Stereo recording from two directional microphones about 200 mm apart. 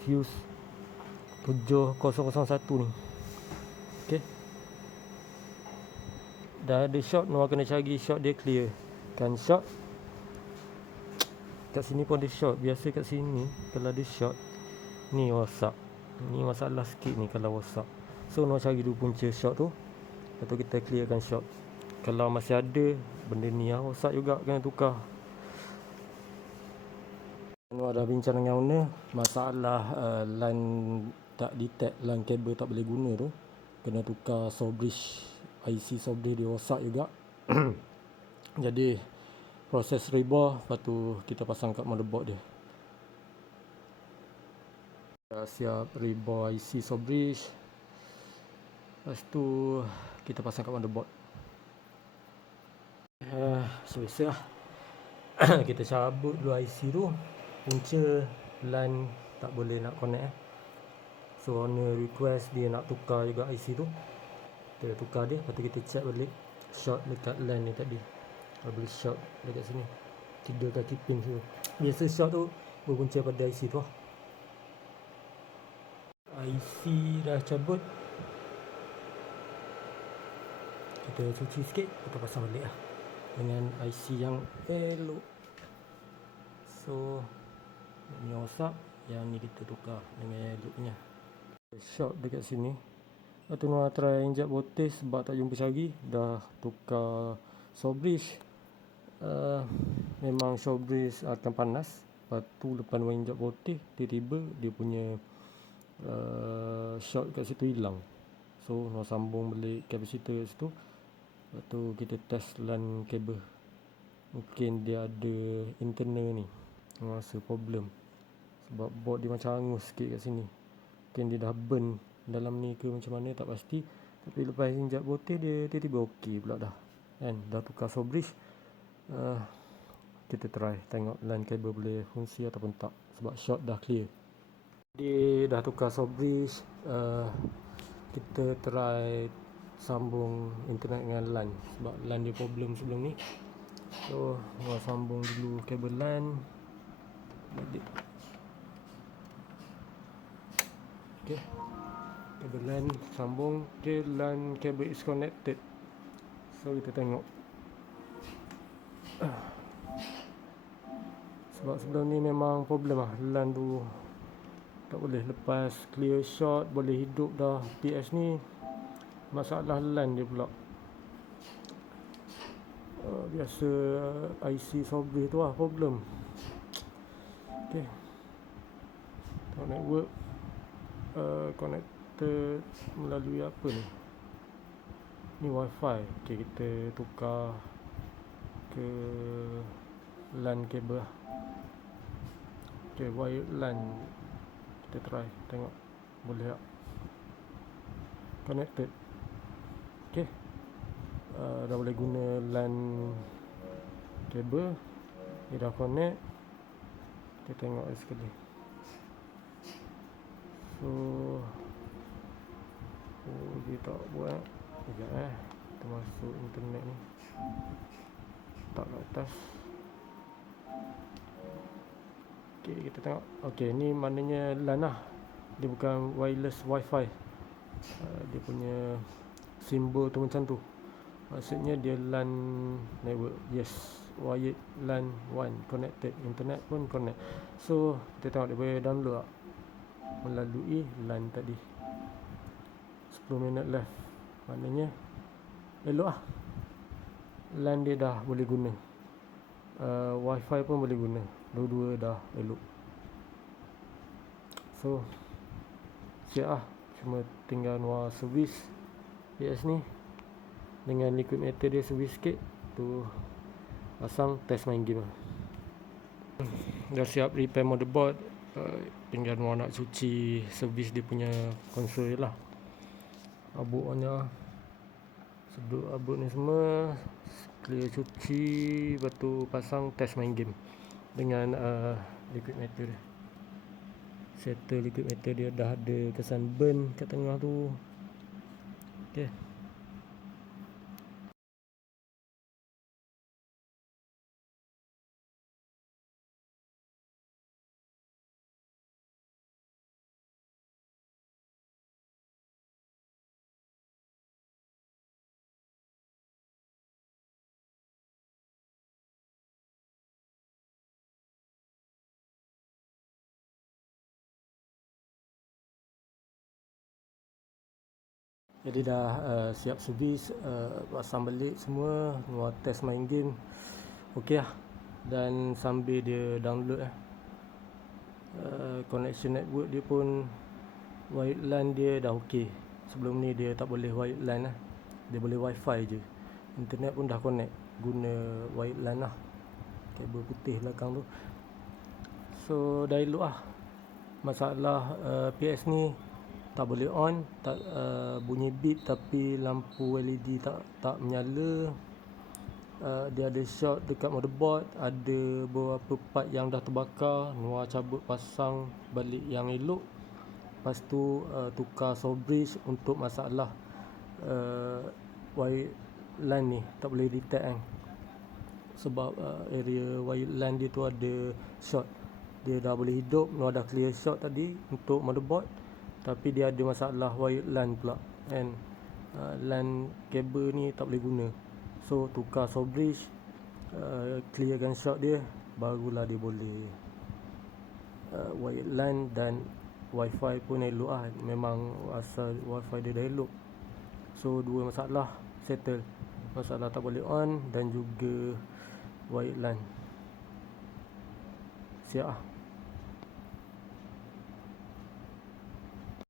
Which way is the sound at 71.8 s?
15° right (ahead or behind).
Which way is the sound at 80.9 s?
10° right (ahead or behind).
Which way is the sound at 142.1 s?
30° right (ahead or behind).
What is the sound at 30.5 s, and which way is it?
Speech, 5° right (ahead or behind).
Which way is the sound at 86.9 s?
20° right (ahead or behind).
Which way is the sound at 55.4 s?
Centre (ahead or behind).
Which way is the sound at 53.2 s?
5° right (ahead or behind).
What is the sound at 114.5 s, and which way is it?
Speech, 25° right (ahead or behind).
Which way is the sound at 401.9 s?
10° right (ahead or behind).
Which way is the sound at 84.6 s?
20° right (ahead or behind).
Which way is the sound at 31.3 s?
20° right (ahead or behind).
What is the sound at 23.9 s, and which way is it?
Speech, 10° right (ahead or behind).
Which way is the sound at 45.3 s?
15° right (ahead or behind).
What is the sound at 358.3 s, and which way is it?
Speech, 20° right (ahead or behind).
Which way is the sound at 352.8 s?
15° right (ahead or behind).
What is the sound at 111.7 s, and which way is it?
Speech, 25° right (ahead or behind).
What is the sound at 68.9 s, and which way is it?
Speech, 20° right (ahead or behind).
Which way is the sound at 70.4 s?
20° right (ahead or behind).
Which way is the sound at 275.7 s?
5° right (ahead or behind).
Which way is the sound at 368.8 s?
20° right (ahead or behind).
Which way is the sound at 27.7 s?
20° right (ahead or behind).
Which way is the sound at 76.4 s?
5° right (ahead or behind).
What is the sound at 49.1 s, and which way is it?
Speech, 5° right (ahead or behind).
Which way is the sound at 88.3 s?
10° right (ahead or behind).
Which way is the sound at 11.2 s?
20° right (ahead or behind).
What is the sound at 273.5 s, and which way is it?
Speech, 15° right (ahead or behind).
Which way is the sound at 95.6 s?
25° right (ahead or behind).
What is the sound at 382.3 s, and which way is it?
Speech, 10° right (ahead or behind).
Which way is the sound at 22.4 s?
10° right (ahead or behind).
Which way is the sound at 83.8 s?
5° right (ahead or behind).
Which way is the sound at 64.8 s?
15° right (ahead or behind).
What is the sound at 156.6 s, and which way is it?
Speech, 10° left (ahead or behind).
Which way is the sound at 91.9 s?
25° right (ahead or behind).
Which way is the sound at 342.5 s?
10° right (ahead or behind).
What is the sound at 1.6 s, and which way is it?
Speech, 10° right (ahead or behind).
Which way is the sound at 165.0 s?
15° right (ahead or behind).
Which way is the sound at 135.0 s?
5° right (ahead or behind).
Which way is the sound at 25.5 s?
15° right (ahead or behind).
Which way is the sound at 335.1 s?
10° right (ahead or behind).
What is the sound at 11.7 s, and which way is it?
Speech, 15° right (ahead or behind).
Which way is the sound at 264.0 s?
5° right (ahead or behind).